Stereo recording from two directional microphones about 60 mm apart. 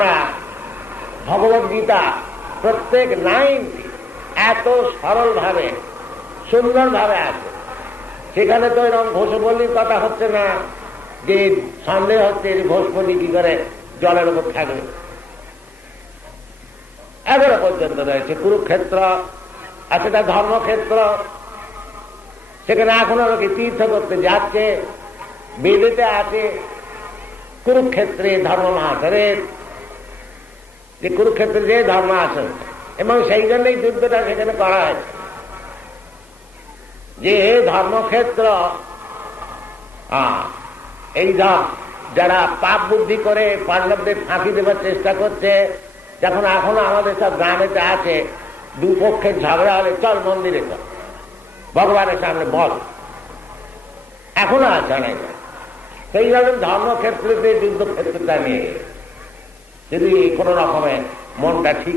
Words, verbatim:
ভগবত গীতা প্রত্যেক লাইনটি এত সরল ভাবে সুন্দর ভাবে আছে, সেখানে তো এরকম ঘোষবলির কথা হচ্ছে না যে সন্দেহ হচ্ছে ঘোষবলি কি করে জলের উপর থাকবে। এগারো পর্যন্ত রয়েছে কুরুক্ষেত্র, আর সেটা ধর্মক্ষেত্র, সেখানে এখনো লোকে তীর্থ করতে যাচ্ছে। বেদেতে আছে কুরুক্ষেত্রে ধর্ম মহাসরের, যে কুরুক্ষেত্রে যে ধর্ম আসন, এবং সেই জন্যই যুদ্ধটা সেখানে করা হয়েছে যে ধর্মক্ষেত্র এই যারা পাপ বুদ্ধি করে পাণ্ডবদের ফাঁকি দেবার চেষ্টা করছে, যখন এখনো আমাদের সব গ্রামেতে আছে, দুপক্ষের ঝগড়া হলে চল মন্দিরে চল, ভগবানের সামনে বল, এখনো আছে অনেক। সেইভাবে ধর্মক্ষেত্রতে যুদ্ধক্ষেত্রটা নিয়ে যদি কোন রকমের মনটা ঠিক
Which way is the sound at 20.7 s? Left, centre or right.
Right.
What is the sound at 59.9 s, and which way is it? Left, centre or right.
A man's voice, right.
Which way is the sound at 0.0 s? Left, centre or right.
Right.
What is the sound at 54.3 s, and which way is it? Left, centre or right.
A man's voice, right.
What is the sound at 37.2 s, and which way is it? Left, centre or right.
A man's voice, right.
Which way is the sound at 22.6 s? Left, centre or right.
Right.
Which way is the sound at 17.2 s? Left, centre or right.
Right.